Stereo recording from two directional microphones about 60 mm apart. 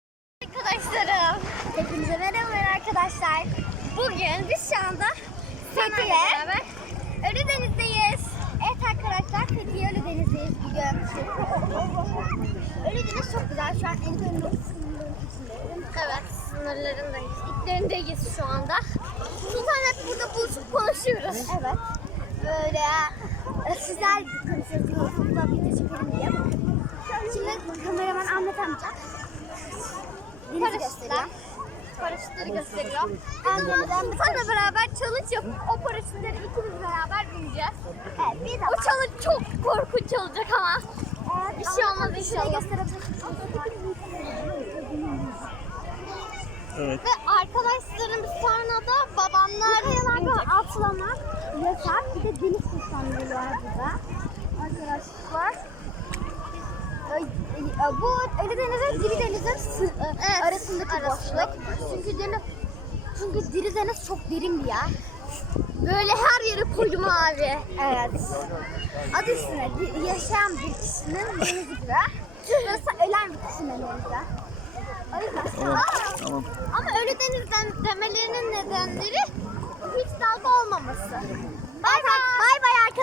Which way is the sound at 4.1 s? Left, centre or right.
Centre.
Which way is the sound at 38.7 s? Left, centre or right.
Centre.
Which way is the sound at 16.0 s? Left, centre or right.
Centre.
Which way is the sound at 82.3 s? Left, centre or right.
Centre.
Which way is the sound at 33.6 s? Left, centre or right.
Right.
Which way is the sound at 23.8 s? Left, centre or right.
Right.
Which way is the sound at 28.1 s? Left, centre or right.
Right.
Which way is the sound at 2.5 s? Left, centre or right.
Right.